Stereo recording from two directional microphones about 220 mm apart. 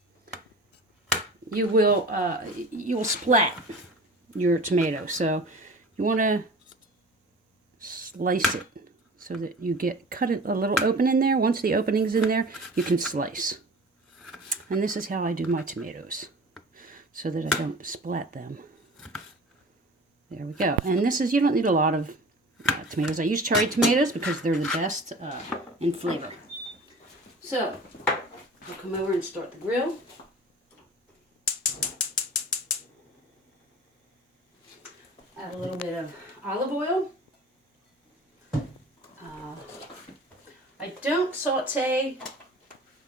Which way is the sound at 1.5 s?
40° right (ahead or behind).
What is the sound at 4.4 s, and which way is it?
Speech, 35° right (ahead or behind).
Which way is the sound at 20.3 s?
40° right (ahead or behind).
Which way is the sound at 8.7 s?
40° right (ahead or behind).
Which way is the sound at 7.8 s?
40° right (ahead or behind).